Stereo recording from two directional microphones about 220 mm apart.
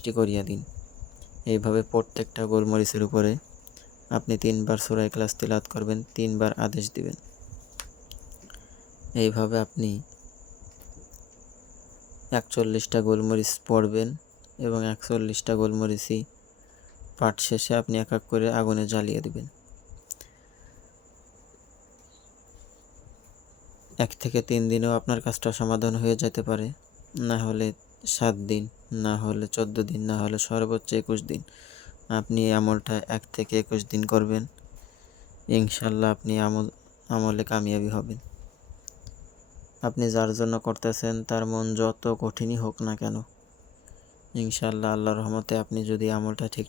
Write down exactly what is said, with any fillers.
সৃষ্টি করিয়া দিন। এইভাবে প্রত্যেকটা গোলমরিচের উপরে আপনি তিনবার সূরা ইখলাস তিলাওয়াত করবেন, তিনবার আদেশ দিবেন। এইভাবে আপনি একচল্লিশটা গোলমরিচ পড়বেন এবং একচল্লিশটা গোলমরিচই পাঠ শেষে আপনি এক এক করে আগুনে জ্বালিয়ে দিবেন। এক থেকে তিন দিনেও আপনার কাজটা সমাধান হয়ে যেতে পারে, না হলে সাত দিন, না হলে চোদ্দ দিন, না হলে সর্বোচ্চ একুশ দিন। আপনি আমলটা এক থেকে একুশ দিন করবেন, ইনশাল্লাহ আপনি আমল আমলে কামিয়াবি হবেন। আপনি যার জন্য করতেছেন তার মন যত কঠিনই হোক না কেন, ইনশাল্লাহ আল্লাহর রহমতে আপনি যদি আমলটা ঠিক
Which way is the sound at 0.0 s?
25° left (ahead or behind).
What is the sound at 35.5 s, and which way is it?
Speech, 40° left (ahead or behind).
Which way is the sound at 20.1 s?
35° left (ahead or behind).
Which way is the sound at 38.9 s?
25° left (ahead or behind).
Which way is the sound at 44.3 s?
25° left (ahead or behind).